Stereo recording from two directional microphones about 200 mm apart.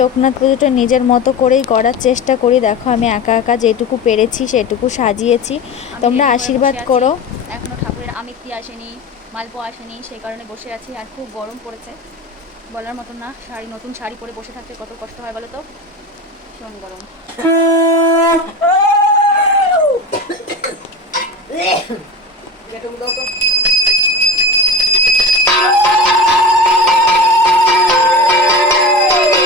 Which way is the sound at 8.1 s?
10° right (ahead or behind).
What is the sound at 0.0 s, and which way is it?
Speech, 40° left (ahead or behind).